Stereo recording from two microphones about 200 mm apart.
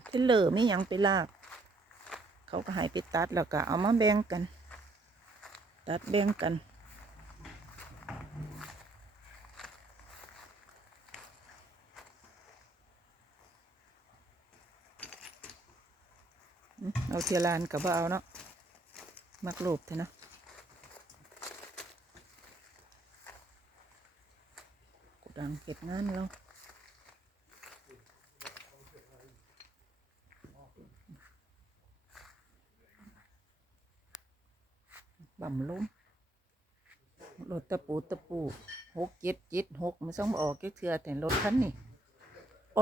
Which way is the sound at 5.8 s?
25° right (ahead or behind).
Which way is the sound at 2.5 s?
25° right (ahead or behind).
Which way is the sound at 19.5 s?
10° right (ahead or behind).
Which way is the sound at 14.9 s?
5° left (ahead or behind).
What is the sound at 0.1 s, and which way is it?
Speech, 25° right (ahead or behind).